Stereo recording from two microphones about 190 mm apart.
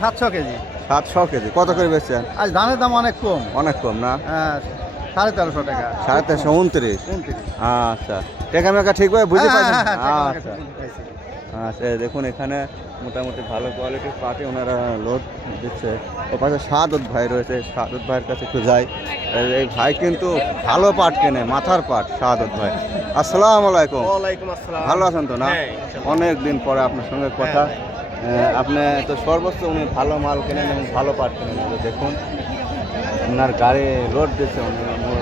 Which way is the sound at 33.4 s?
10° right (ahead or behind).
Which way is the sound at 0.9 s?
5° right (ahead or behind).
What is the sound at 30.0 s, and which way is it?
Speech, 5° right (ahead or behind).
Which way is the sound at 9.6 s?
Centre (ahead or behind).